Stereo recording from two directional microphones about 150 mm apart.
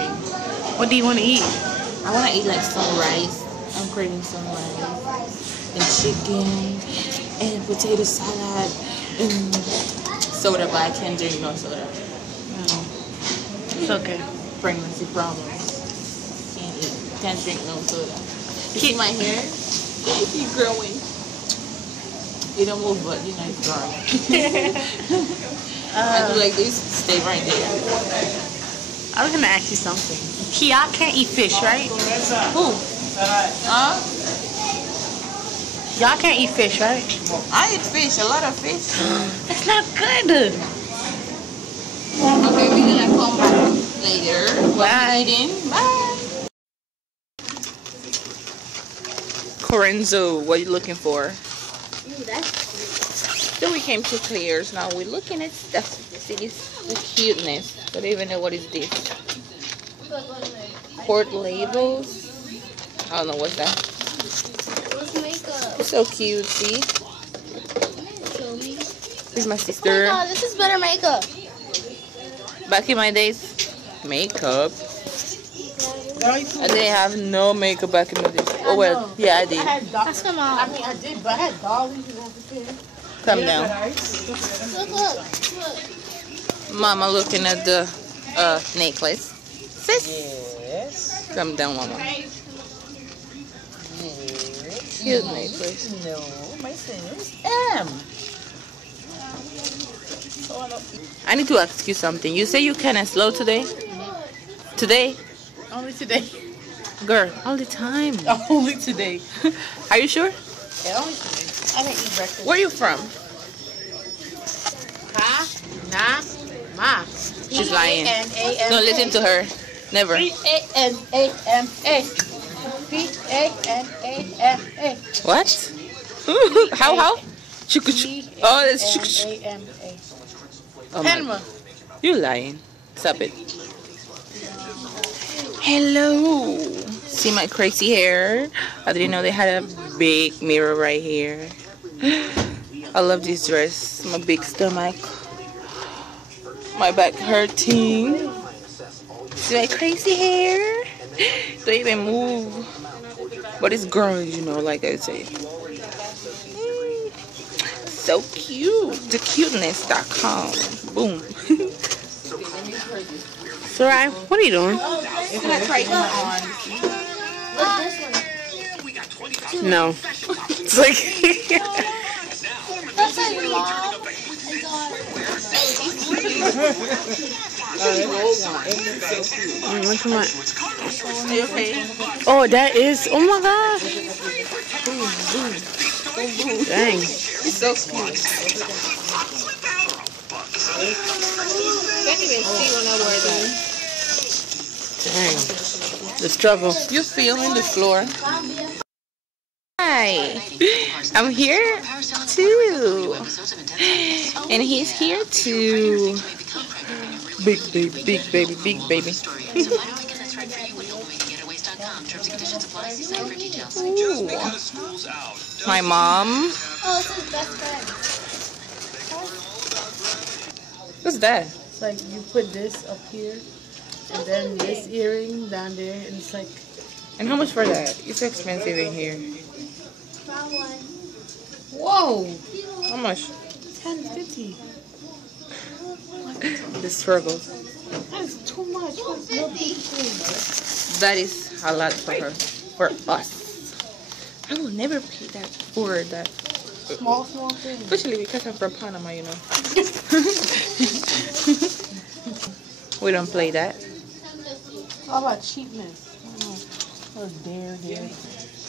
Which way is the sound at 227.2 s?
10° left (ahead or behind).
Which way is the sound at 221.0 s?
10° left (ahead or behind).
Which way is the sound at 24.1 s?
5° left (ahead or behind).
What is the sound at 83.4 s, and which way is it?
Speech, 45° left (ahead or behind).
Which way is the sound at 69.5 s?
10° right (ahead or behind).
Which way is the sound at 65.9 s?
15° right (ahead or behind).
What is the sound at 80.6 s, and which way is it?
Speech, centre (ahead or behind).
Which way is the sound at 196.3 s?
10° right (ahead or behind).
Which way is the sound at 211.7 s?
5° right (ahead or behind).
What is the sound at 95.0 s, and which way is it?
Speech, 10° right (ahead or behind).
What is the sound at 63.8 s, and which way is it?
Patter, 15° right (ahead or behind).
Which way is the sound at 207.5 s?
15° right (ahead or behind).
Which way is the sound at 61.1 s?
5° left (ahead or behind).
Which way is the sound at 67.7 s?
65° right (ahead or behind).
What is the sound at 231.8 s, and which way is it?
Speech, centre (ahead or behind).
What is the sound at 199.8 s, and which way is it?
Speech, 5° right (ahead or behind).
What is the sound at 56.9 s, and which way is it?
Speech, 5° right (ahead or behind).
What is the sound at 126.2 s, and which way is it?
Speech, 5° right (ahead or behind).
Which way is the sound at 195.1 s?
15° left (ahead or behind).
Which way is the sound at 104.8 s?
5° right (ahead or behind).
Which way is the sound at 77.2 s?
10° left (ahead or behind).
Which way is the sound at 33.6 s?
5° right (ahead or behind).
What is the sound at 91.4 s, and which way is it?
Speech, 5° right (ahead or behind).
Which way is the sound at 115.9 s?
Centre (ahead or behind).